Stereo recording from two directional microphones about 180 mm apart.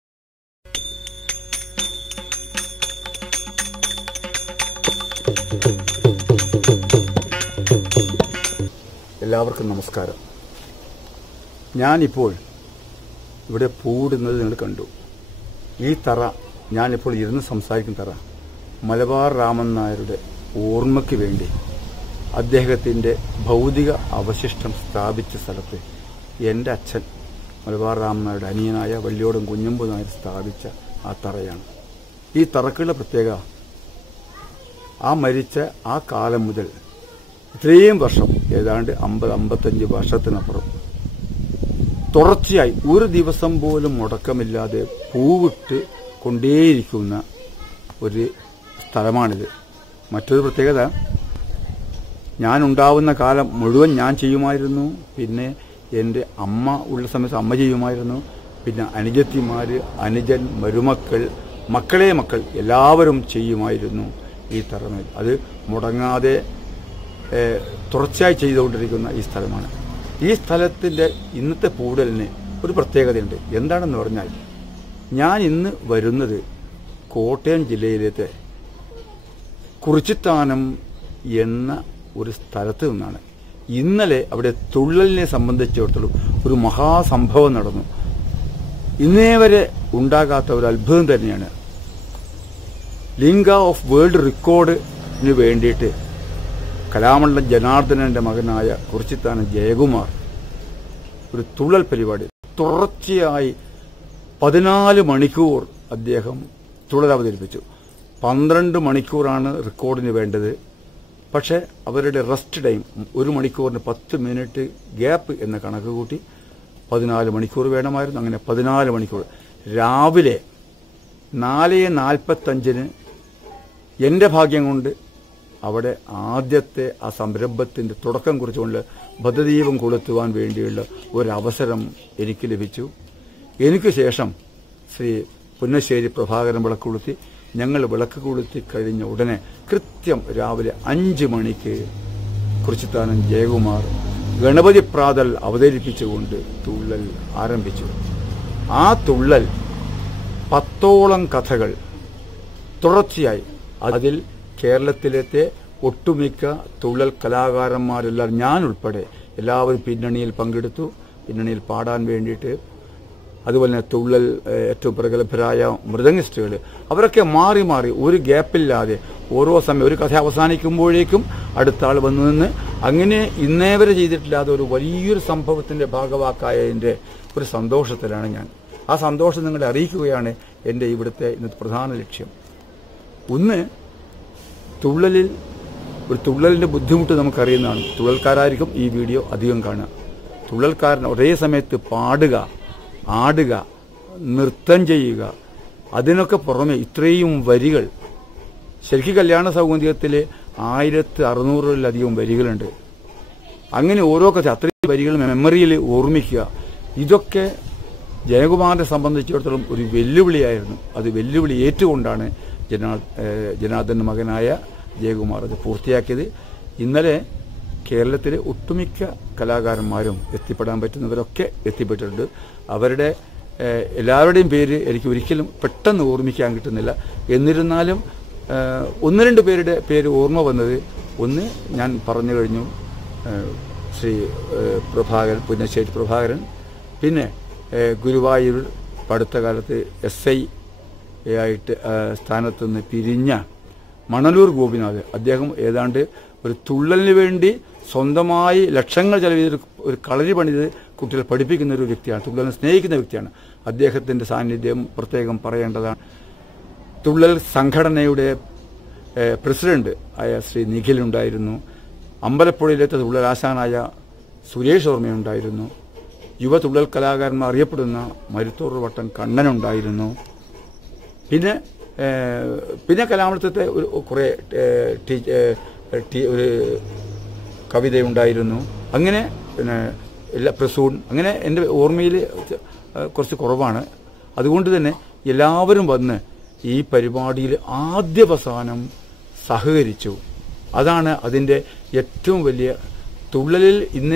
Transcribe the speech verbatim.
എല്ലാവർക്കും നമസ്കാരം. ഞാനിപ്പോൾ ഇവിടെ പൂടുന്നത് നിങ്ങൾ കണ്ടു. ഈ തറ, ഞാനിപ്പോൾ ഇരുന്ന് സംസാരിക്കുന്ന തറ, മലബാർ രാമൻ നായരുടെ ഓർമ്മയ്ക്ക് വേണ്ടി അദ്ദേഹത്തിൻ്റെ ഭൗതിക അവശിഷ്ടം സ്ഥാപിച്ച സ്ഥലത്ത് എൻ്റെ അച്ഛൻ മലബാർ രാമൻ നായരുടെ അനിയനായ വള്ളിയോടൻ കുഞ്ഞമ്പു നായർ സ്ഥാപിച്ച ആ തറയാണ്. ഈ തറക്കുള്ള പ്രത്യേകത, ആ മരിച്ച ആ കാലം മുതൽ ഇത്രയും വർഷം, ഏതാണ്ട് അമ്പത് അമ്പത്തഞ്ച് വർഷത്തിനപ്പുറം തുടർച്ചയായി ഒരു ദിവസം പോലും മുടക്കമില്ലാതെ പൂവിട്ട് കൊണ്ടേയിരിക്കുന്ന ഒരു സ്ഥലമാണിത്. മറ്റൊരു പ്രത്യേകത, ഞാനുണ്ടാവുന്ന കാലം മുഴുവൻ ഞാൻ ചെയ്യുമായിരുന്നു. പിന്നെ എൻ്റെ അമ്മ ഉള്ള സമയത്ത് അമ്മ ചെയ്യുമായിരുന്നു. പിന്നെ അനുജത്തിമാർ, അനുജൻ, മരുമക്കൾ, മക്കളെ മക്കൾ എല്ലാവരും ചെയ്യുമായിരുന്നു ഈ തറമേൽ. അത് മുടങ്ങാതെ തുടർച്ചയായി ചെയ്തുകൊണ്ടിരിക്കുന്ന ഈ സ്ഥലമാണ്. ഈ സ്ഥലത്തിൻ്റെ ഇന്നത്തെ പൂടലിന് ഒരു പ്രത്യേകതയുണ്ട്. എന്താണെന്ന് പറഞ്ഞാൽ, ഞാൻ ഇന്ന് വരുന്നത് കോട്ടയം ജില്ലയിലത്തെ കുറിച്ചിത്താനം എന്ന ഒരു സ്ഥലത്ത് നിന്നാണ്. ഇന്നലെ അവിടെ തുള്ളലിനെ സംബന്ധിച്ചിടത്തോളം ഒരു മഹാസംഭവം നടന്നു. ഇന്നേ വരെ ഉണ്ടാകാത്ത ഒരു അത്ഭുതം തന്നെയാണ്. ലിംഗ ഓഫ് വേൾഡ് റെക്കോർഡിന് വേണ്ടിയിട്ട് കലാമണ്ഡലം ജനാർദ്ദനന്റെ മകനായ കുറിച്ചിത്താനം ജയകുമാർ ഒരു തുള്ളൽ പരിപാടി തുടർച്ചയായി പതിനാല് മണിക്കൂർ അദ്ദേഹം തുള്ളൽ അവതരിപ്പിച്ചു. പന്ത്രണ്ട് മണിക്കൂറാണ് റെക്കോർഡിന് വേണ്ടത്. പക്ഷെ അവരുടെ റെസ്റ്റ് ടൈം ഒരു മണിക്കൂറിന് പത്ത് മിനിറ്റ് ഗ്യാപ്പ് എന്ന കണക്ക് കൂട്ടി പതിനാല് മണിക്കൂർ വേണമായിരുന്നു. അങ്ങനെ പതിനാല് മണിക്കൂർ രാവിലെ നാല് നാൽപ്പത്തഞ്ചിന് എൻ്റെ ഭാഗ്യം കൊണ്ട് അവിടെ ആദ്യത്തെ ആ സംരംഭത്തിൻ്റെ തുടക്കം കുറിച്ചുകൊണ്ട് ഭദ്രദീപം കൊളുത്തുവാൻ വേണ്ടിയുള്ള ഒരവസരം എനിക്ക് ലഭിച്ചു. എനിക്ക് ശേഷം ശ്രീ പുന്നശ്ശേരി പ്രഭാകരൻ വിളക്ക് കൊളുത്തി. ഞങ്ങൾ വിളക്ക് കൊളുത്തി കഴിഞ്ഞ ഉടനെ കൃത്യം രാവിലെ അഞ്ച് മണിക്ക് കുറിച്ചിത്താനം ജയകുമാർ ഗണപതി പ്രാതൽ അവതരിപ്പിച്ചുകൊണ്ട് തുള്ളൽ ആരംഭിച്ചു. ആ തുള്ളൽ പത്തോളം കഥകൾ തുടർച്ചയായി, അതിൽ കേരളത്തിലത്തെ ഒട്ടുമിക്ക തുള്ളൽ കലാകാരന്മാരെല്ലാം ഞാൻ ഉൾപ്പെടെ എല്ലാവരും പിന്നണിയിൽ പങ്കെടുത്തു. പിന്നണിയിൽ പാടാൻ വേണ്ടിയിട്ട്. അതുപോലെ തന്നെ തുള്ളൽ ഏറ്റവും പ്രഗത്ഭരായ മൃദംഗിസ്റ്റുകൾ, അവരൊക്കെ മാറി മാറി ഒരു ഗ്യാപ്പില്ലാതെ ഓരോ സമയം ഒരു കഥ അവസാനിക്കുമ്പോഴേക്കും അടുത്ത ആൾ വന്നു നിന്ന് അങ്ങനെ ഇന്നേ വരെ ചെയ്തിട്ടില്ലാതെ ഒരു വലിയൊരു സംഭവത്തിൻ്റെ ഭാഗവാക്കായതിൻ്റെ ഒരു സന്തോഷത്തിലാണ് ഞാൻ. ആ സന്തോഷം നിങ്ങളെ അറിയിക്കുകയാണ് എൻ്റെ ഇവിടുത്തെ ഇന്നത്തെ പ്രധാന ലക്ഷ്യം. ഒന്ന്, തുള്ളലിൽ ഒരു തുള്ളലിൻ്റെ ബുദ്ധിമുട്ട് നമുക്കറിയുന്നതാണ്. തുള്ളൽക്കാരായിരിക്കും ഈ വീഡിയോ അധികം കാണുക. തുള്ളൽക്കാരൻ ഒരേ സമയത്ത് പാടുക, ആടുക, നൃത്തം ചെയ്യുക, അതിനൊക്കെ പുറമെ ഇത്രയും വരികൾ. ശരിക്കും കല്യാണ സൗഗന്ധികത്തിൽ ആയിരത്തി അറുന്നൂറിലധികം വരികളുണ്ട്. അങ്ങനെ ഓരോ കഥ അത്രയും വരികൾ മെമ്മറിയിൽ ഓർമ്മിക്കുക, ഇതൊക്കെ ജയകുമാറിനെ സംബന്ധിച്ചിടത്തോളം ഒരു വെല്ലുവിളിയായിരുന്നു. അത് വെല്ലുവിളി ഏറ്റുകൊണ്ടാണ് ജനാ ജനാർദ്ദൻ്റെ മകനായ ജയകുമാർ അത് പൂർത്തിയാക്കിയത്. ഇന്നലെ കേരളത്തിലെ ഒട്ടുമിക്ക കലാകാരന്മാരും എത്തിപ്പെടാൻ പറ്റുന്നവരൊക്കെ എത്തിപ്പെട്ടിട്ടുണ്ട്. അവരുടെ എല്ലാവരുടെയും പേര് എനിക്ക് ഒരിക്കലും പെട്ടെന്ന് ഓർമ്മിക്കാൻ കിട്ടുന്നില്ല. എന്നിരുന്നാലും ഒന്ന് രണ്ട് പേരുടെ പേര് ഓർമ്മ വന്നത്, ഒന്ന് ഞാൻ പറഞ്ഞു കഴിഞ്ഞു, ശ്രീ പ്രഭാകരൻ, പുന്നശ്ശേരി പ്രഭാകരൻ. പിന്നെ ഗുരുവായൂർ അടുത്ത കാലത്ത് എസ് ഐ ആയിട്ട് സ്ഥാനത്ത് നിന്ന് പിരിഞ്ഞ മണലൂർ ഗോപിനാഥ്, അദ്ദേഹം ഏതാണ്ട് ഒരു തുള്ളലിന് വേണ്ടി സ്വന്തമായി ലക്ഷങ്ങൾ ചെലവ് ചെയ്ത് ഒരു കളരി പണിത് കുട്ടികളെ പഠിപ്പിക്കുന്ന ഒരു വ്യക്തിയാണ്. തുള്ളലിനെ സ്നേഹിക്കുന്ന വ്യക്തിയാണ്. അദ്ദേഹത്തിൻ്റെ സാന്നിധ്യം പ്രത്യേകം പറയേണ്ടതാണ്. തുള്ളൽ സംഘടനയുടെ പ്രസിഡന്റ് ആയ ശ്രീ നിഖിലുണ്ടായിരുന്നു. അമ്പലപ്പുഴയിലത്തെ തുള്ളലാശാനായ സുരേഷ് ഓർമ്മയുണ്ടായിരുന്നു. യുവ തുള്ളൽ കലാകാരന്മാർ അറിയപ്പെടുന്ന മരുത്തൂർ വട്ടം കണ്ണനുണ്ടായിരുന്നു. പിന്നെ പിന്നെ കലാമണ്ഡലത്തെ ഒരു കുറേ ഒരു കവിതയുണ്ടായിരുന്നു. അങ്ങനെ പിന്നെ എല്ലാ പ്രസൂൺ, അങ്ങനെ എൻ്റെ ഓർമ്മയിൽ കുറച്ച് കുറവാണ്. അതുകൊണ്ട് തന്നെ എല്ലാവരും വന്ന് ഈ പരിപാടിയിൽ ആദ്യവസാനം സഹകരിച്ചു. അതാണ് അതിൻ്റെ ഏറ്റവും വലിയ തുള്ളലിൽ ഇന്ന്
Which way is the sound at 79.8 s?
5° left (ahead or behind).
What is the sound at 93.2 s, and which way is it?
Speech, 10° left (ahead or behind).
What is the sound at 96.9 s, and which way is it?
Speech, 5° left (ahead or behind).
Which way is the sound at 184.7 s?
10° left (ahead or behind).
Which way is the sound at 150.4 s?
Centre (ahead or behind).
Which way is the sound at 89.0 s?
10° left (ahead or behind).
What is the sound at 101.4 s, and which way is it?
Speech, 10° left (ahead or behind).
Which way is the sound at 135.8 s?
5° left (ahead or behind).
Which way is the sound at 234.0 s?
Centre (ahead or behind).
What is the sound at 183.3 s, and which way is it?
A man's voice, 15° left (ahead or behind).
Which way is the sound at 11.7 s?
10° left (ahead or behind).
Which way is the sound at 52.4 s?
5° left (ahead or behind).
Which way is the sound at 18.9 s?
5° left (ahead or behind).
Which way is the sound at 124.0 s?
5° left (ahead or behind).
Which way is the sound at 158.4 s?
5° left (ahead or behind).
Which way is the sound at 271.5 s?
5° left (ahead or behind).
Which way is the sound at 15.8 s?
15° left (ahead or behind).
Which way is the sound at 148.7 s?
5° left (ahead or behind).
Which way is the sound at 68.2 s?
Centre (ahead or behind).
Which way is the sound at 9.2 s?
20° left (ahead or behind).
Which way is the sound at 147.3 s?
5° left (ahead or behind).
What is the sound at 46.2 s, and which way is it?
Speech, 10° left (ahead or behind).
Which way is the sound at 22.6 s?
Centre (ahead or behind).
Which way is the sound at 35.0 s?
10° left (ahead or behind).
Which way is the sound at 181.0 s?
10° left (ahead or behind).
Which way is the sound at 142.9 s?
Centre (ahead or behind).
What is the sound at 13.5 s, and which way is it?
A man's voice, 15° left (ahead or behind).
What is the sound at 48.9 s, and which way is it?
Speech, 10° left (ahead or behind).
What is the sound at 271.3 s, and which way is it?
Speech, 5° left (ahead or behind).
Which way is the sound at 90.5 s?
5° left (ahead or behind).